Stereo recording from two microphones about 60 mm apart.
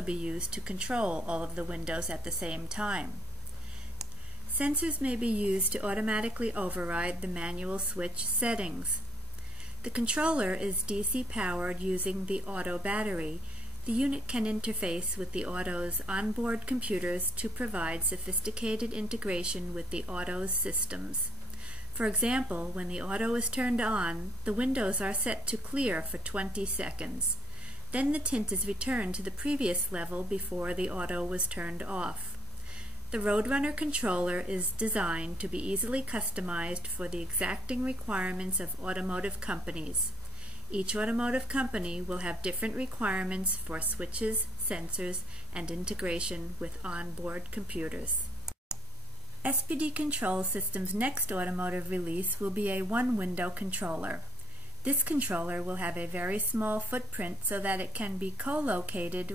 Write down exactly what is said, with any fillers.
be used to control all of the windows at the same time. Sensors may be used to automatically override the manual switch settings. The controller is D C powered using the auto battery. The unit can interface with the Auto's onboard computers to provide sophisticated integration with the Auto's systems. For example, when the Auto is turned on, the windows are set to clear for twenty seconds. Then the tint is returned to the previous level before the Auto was turned off. The Roadrunner controller is designed to be easily customized for the exacting requirements of automotive companies. Each automotive company will have different requirements for switches, sensors, and integration with onboard computers. S P D Control System's next automotive release will be a one-window controller. This controller will have a very small footprint so that it can be co-located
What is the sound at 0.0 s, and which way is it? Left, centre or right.
A woman's voice, centre.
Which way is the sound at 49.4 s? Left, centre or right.
Right.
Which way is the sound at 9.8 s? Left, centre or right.
Centre.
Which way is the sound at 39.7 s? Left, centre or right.
Centre.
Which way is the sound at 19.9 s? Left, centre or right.
Centre.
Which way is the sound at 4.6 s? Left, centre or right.
Right.